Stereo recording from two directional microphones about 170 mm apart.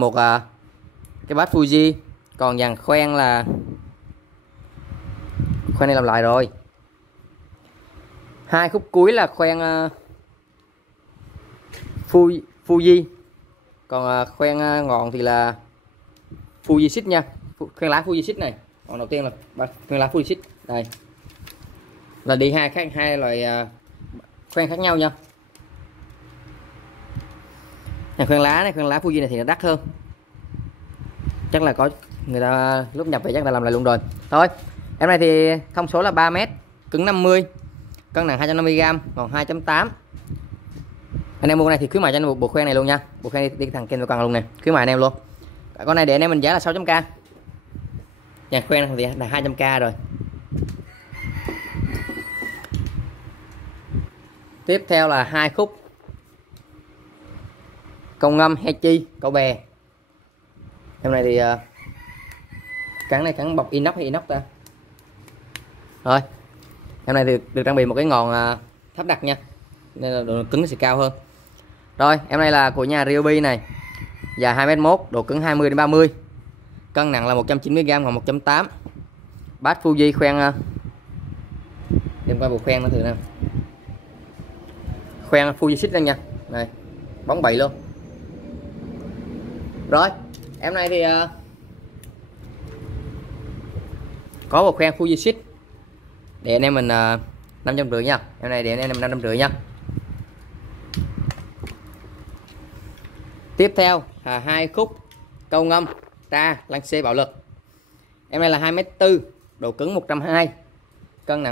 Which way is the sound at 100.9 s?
15° right (ahead or behind).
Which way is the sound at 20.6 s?
30° right (ahead or behind).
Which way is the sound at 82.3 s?
40° right (ahead or behind).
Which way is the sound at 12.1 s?
10° left (ahead or behind).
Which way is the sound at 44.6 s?
10° right (ahead or behind).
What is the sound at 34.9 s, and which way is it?
Speech, 15° left (ahead or behind).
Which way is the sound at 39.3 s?
20° right (ahead or behind).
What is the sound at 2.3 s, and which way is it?
Speech, 25° left (ahead or behind).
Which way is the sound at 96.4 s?
35° right (ahead or behind).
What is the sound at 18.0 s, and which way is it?
Speech, 35° right (ahead or behind).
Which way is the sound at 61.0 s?
30° right (ahead or behind).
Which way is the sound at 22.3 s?
35° left (ahead or behind).